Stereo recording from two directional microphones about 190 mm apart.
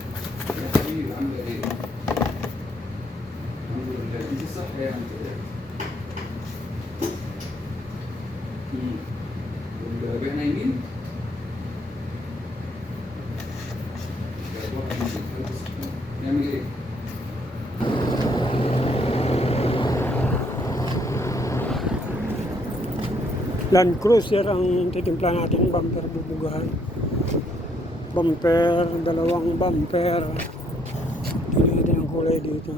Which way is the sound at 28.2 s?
25° left (ahead or behind).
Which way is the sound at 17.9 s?
25° left (ahead or behind).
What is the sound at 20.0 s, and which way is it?
Vehicle, 10° left (ahead or behind).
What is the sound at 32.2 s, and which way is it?
Speech, 35° left (ahead or behind).